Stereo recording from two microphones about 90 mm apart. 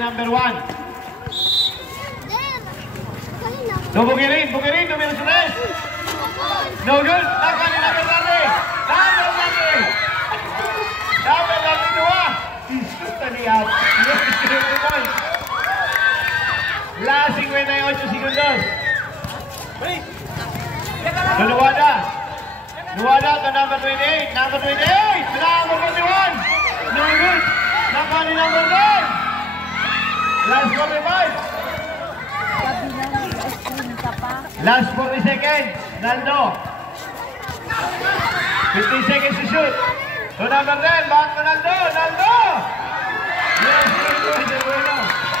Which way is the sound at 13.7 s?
10° left (ahead or behind).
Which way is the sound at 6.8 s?
10° left (ahead or behind).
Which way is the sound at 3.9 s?
15° left (ahead or behind).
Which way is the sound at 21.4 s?
10° left (ahead or behind).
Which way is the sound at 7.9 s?
20° left (ahead or behind).